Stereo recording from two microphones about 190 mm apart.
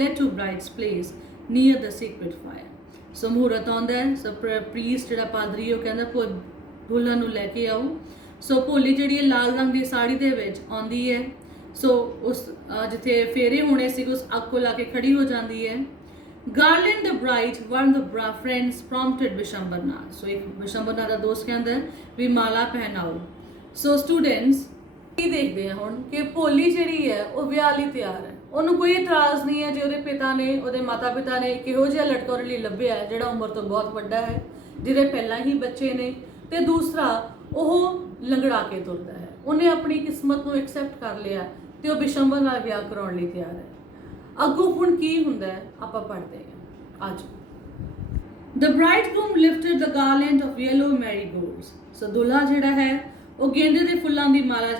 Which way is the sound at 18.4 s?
60° right (ahead or behind).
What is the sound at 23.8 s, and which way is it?
Speech, 60° right (ahead or behind).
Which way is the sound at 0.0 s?
60° right (ahead or behind).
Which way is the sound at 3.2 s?
60° right (ahead or behind).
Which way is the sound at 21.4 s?
60° right (ahead or behind).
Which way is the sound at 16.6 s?
60° right (ahead or behind).